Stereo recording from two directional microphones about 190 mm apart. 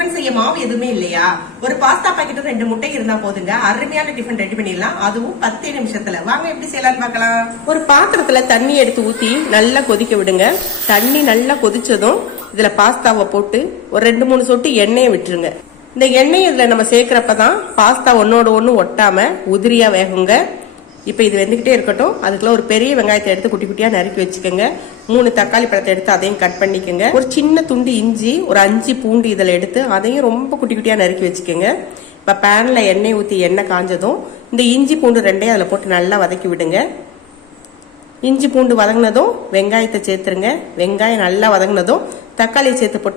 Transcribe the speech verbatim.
செய்ய மாவு எதுவுமே இல்லையா, ஒரு பாஸ்தா பாக்கெட் ரெண்டு முட்டை இருந்தா போதுங்க, அருமையான டிஃபன் ரெடி பண்ணிடலாம், அதுவும் பத்து நிமிஷத்துல. வாங்க எப்படி செய்யலாம்னு பார்க்கலாம். ஒரு பாத்திரத்துல தண்ணி எடுத்து ஊத்தி நல்லா கொதிக்க விடுங்க. தண்ணி நல்லா கொதிச்சதும் இதுல பாஸ்தாவை போட்டு ஒரு ரெண்டு மூணு சொட்டு எண்ணெயை விட்டுருங்க. இந்த எண்ணெய் இதுல நம்ம சேர்க்கிறப்பதான் பாஸ்தா ஒன்னோட ஒண்ணு ஒட்டாம உதிரியா வேகுங்க. இப்ப இது வெந்துகிட்டே இருக்கட்டும். அதுக்குள்ள ஒரு பெரிய வெங்காயத்தை எடுத்து குட்டி குட்டியா நறுக்கி வச்சுக்கோங்க. மூணு தக்காளி பழத்தை எடுத்து அதையும் கட் பண்ணிக்கோங்க. ஒரு சின்ன துண்டு இஞ்சி, ஒரு அஞ்சு பூண்டு இதில் எடுத்து அதையும் ரொம்ப குட்டி குட்டியா நறுக்கி வச்சுக்கோங்க. இப்ப பேன்ல எண்ணெய் ஊற்றி எண்ணெய் காஞ்சதும் இந்த இஞ்சி பூண்டு ரெண்டையும் அதில் போட்டு நல்லா வதக்கி விடுங்க. இஞ்சி பூண்டு வதங்கினதும் வெங்காயத்தை சேர்த்துருங்க. வெங்காயம் நல்லா வதங்கினதும் தக்காளியை சேர்த்து போட்டு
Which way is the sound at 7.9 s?
45° left (ahead or behind).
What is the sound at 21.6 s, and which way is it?
A woman's voice, 45° left (ahead or behind).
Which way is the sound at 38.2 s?
40° left (ahead or behind).